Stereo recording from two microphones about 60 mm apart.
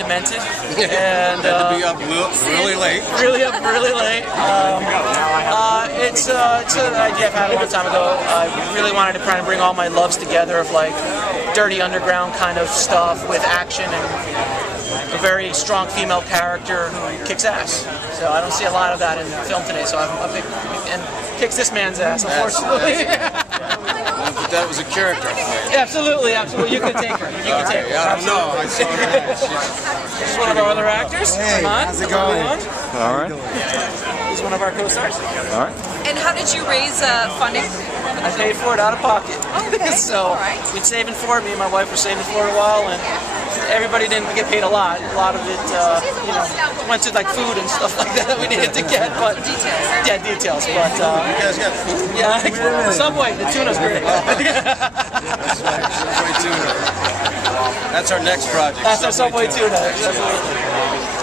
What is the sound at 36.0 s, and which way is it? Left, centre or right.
Speech, centre.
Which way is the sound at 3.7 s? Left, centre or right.
Centre.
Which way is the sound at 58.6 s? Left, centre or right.
Centre.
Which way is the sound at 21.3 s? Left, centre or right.
Centre.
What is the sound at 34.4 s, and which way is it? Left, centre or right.
Speech, left.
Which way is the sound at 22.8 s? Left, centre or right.
Centre.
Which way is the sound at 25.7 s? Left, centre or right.
Centre.